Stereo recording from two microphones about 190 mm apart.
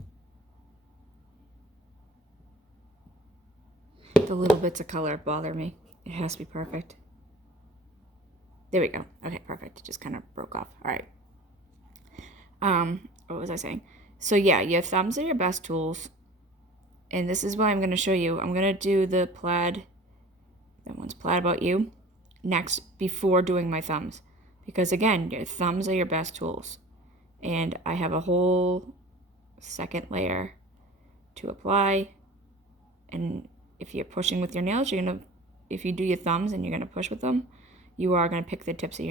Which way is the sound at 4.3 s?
40° right (ahead or behind).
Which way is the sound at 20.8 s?
40° right (ahead or behind).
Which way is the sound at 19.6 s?
40° right (ahead or behind).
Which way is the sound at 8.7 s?
40° right (ahead or behind).